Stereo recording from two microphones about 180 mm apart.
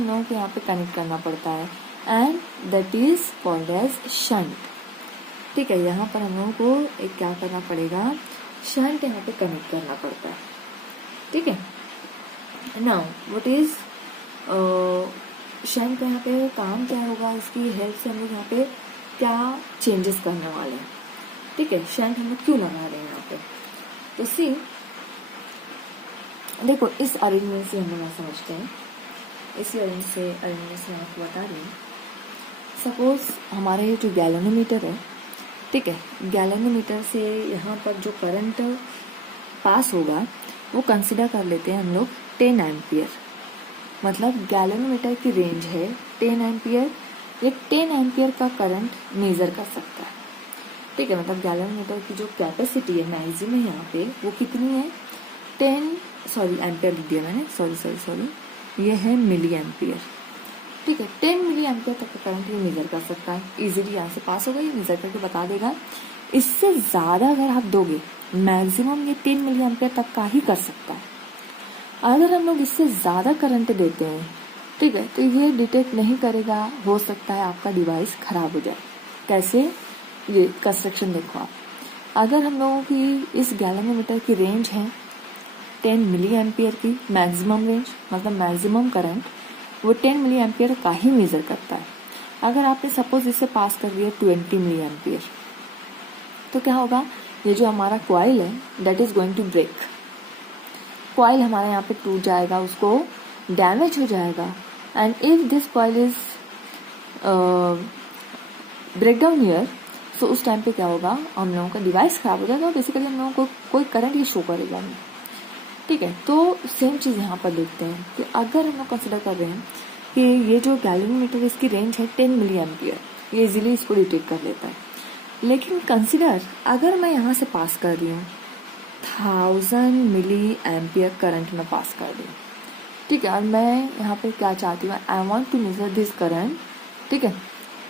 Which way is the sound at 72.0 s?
30° right (ahead or behind).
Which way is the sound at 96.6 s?
30° right (ahead or behind).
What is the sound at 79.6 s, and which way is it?
A woman's voice, 30° right (ahead or behind).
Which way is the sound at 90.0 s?
30° right (ahead or behind).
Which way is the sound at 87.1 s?
35° right (ahead or behind).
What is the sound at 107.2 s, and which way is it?
Speech, 20° right (ahead or behind).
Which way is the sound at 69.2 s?
40° right (ahead or behind).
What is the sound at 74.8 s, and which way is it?
Speech, 25° right (ahead or behind).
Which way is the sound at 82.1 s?
30° right (ahead or behind).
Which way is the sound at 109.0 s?
25° right (ahead or behind).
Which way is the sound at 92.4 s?
35° right (ahead or behind).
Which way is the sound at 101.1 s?
25° right (ahead or behind).